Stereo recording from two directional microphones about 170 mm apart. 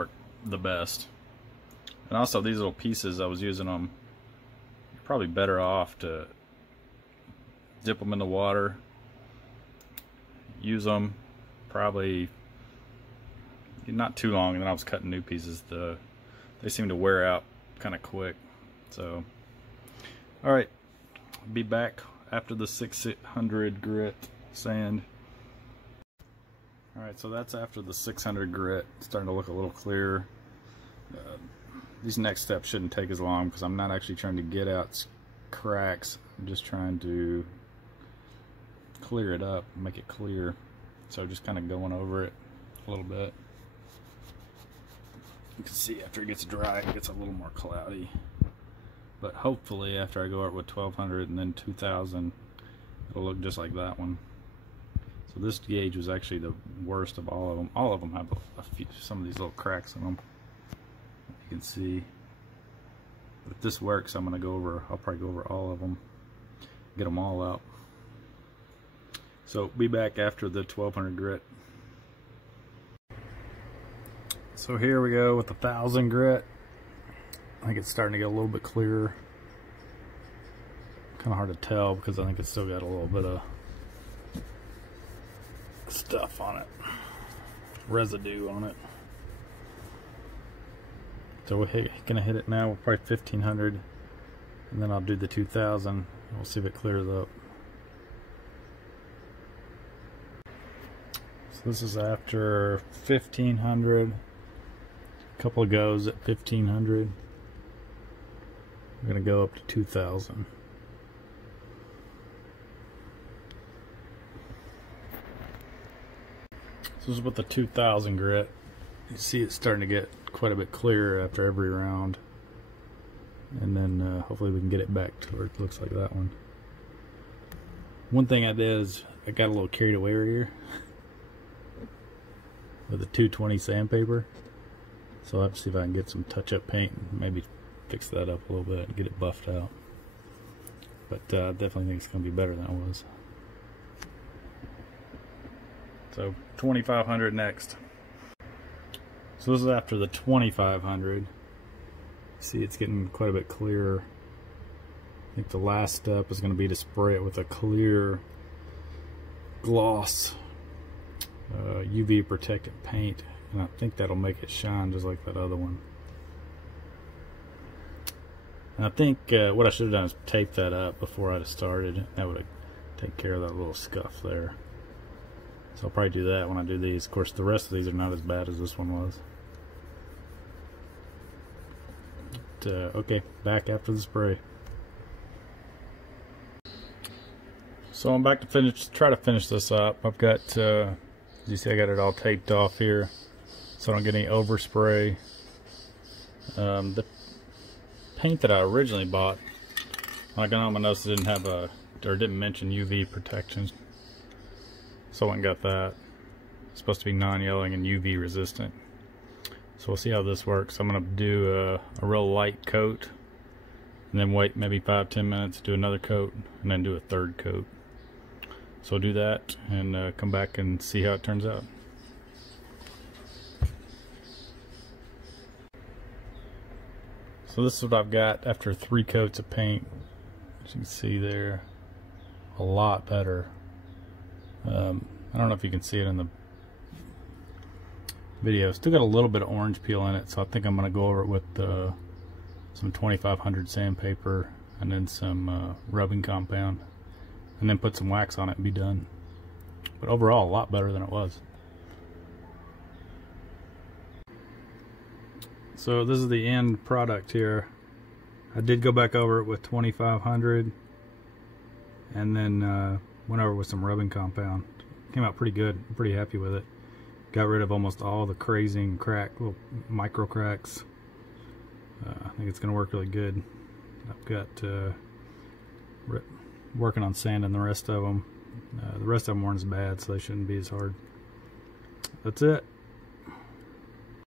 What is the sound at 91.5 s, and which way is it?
Speech, 35° right (ahead or behind).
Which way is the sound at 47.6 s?
30° right (ahead or behind).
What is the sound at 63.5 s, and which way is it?
Speech, 20° right (ahead or behind).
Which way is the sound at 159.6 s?
20° right (ahead or behind).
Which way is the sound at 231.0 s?
30° right (ahead or behind).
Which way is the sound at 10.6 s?
Centre (ahead or behind).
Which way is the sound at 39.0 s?
30° right (ahead or behind).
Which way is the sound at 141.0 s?
45° right (ahead or behind).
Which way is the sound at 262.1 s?
5° right (ahead or behind).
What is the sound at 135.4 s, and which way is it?
Speech, 30° right (ahead or behind).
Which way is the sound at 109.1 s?
30° right (ahead or behind).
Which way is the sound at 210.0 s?
30° right (ahead or behind).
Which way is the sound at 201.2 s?
40° right (ahead or behind).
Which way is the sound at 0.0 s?
5° left (ahead or behind).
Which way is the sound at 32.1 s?
20° right (ahead or behind).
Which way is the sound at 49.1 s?
30° right (ahead or behind).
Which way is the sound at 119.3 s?
25° right (ahead or behind).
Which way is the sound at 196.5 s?
35° right (ahead or behind).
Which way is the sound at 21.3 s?
Centre (ahead or behind).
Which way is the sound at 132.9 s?
35° right (ahead or behind).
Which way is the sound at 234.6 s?
40° right (ahead or behind).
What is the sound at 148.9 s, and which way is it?
Speech, 45° right (ahead or behind).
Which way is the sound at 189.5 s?
30° right (ahead or behind).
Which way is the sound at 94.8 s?
20° right (ahead or behind).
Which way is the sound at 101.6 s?
35° right (ahead or behind).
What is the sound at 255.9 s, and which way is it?
Speech, centre (ahead or behind).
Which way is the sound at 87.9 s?
30° right (ahead or behind).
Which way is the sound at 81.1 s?
25° right (ahead or behind).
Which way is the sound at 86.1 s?
35° right (ahead or behind).